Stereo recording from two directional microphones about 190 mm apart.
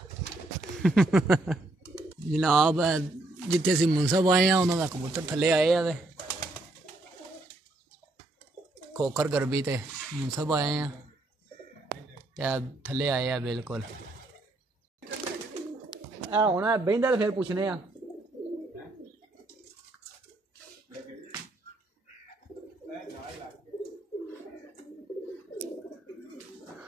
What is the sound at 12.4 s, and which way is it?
Speech, 10° right (ahead or behind).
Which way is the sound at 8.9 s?
15° right (ahead or behind).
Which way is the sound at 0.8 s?
Centre (ahead or behind).